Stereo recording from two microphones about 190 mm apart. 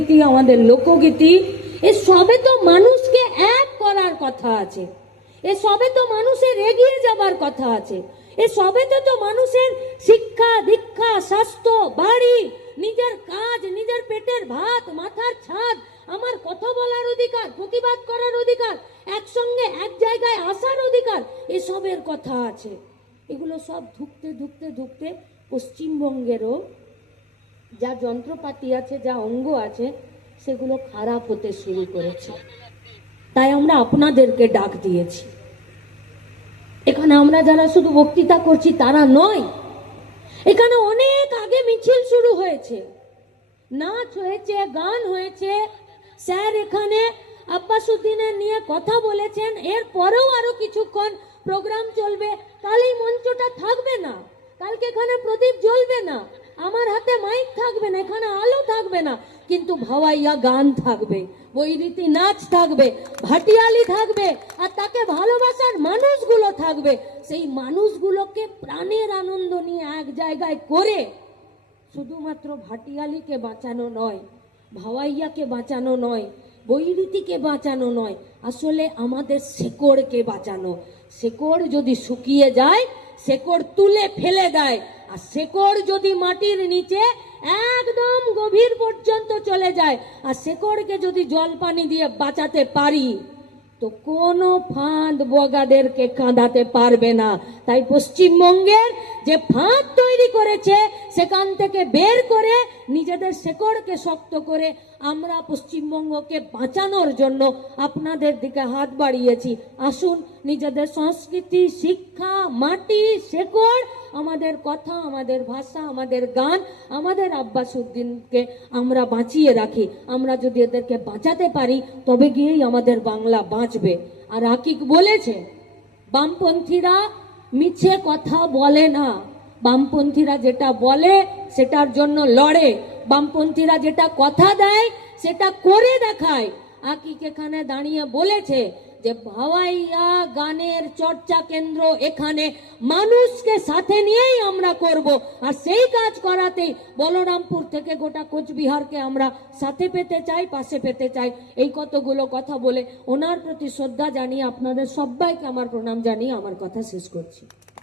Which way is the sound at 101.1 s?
55° right (ahead or behind).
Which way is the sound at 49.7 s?
50° right (ahead or behind).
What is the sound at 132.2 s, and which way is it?
A woman's voice, 55° right (ahead or behind).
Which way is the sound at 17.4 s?
45° right (ahead or behind).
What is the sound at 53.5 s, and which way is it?
A woman's voice, 50° right (ahead or behind).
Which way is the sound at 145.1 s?
55° right (ahead or behind).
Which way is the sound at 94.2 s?
50° right (ahead or behind).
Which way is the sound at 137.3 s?
60° right (ahead or behind).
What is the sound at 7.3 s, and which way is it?
A woman's voice, 50° right (ahead or behind).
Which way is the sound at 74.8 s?
60° right (ahead or behind).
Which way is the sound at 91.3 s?
60° right (ahead or behind).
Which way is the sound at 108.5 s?
60° right (ahead or behind).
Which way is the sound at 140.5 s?
75° right (ahead or behind).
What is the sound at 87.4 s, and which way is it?
A woman's voice, 55° right (ahead or behind).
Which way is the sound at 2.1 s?
45° right (ahead or behind).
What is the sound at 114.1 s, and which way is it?
A woman's voice, 60° right (ahead or behind).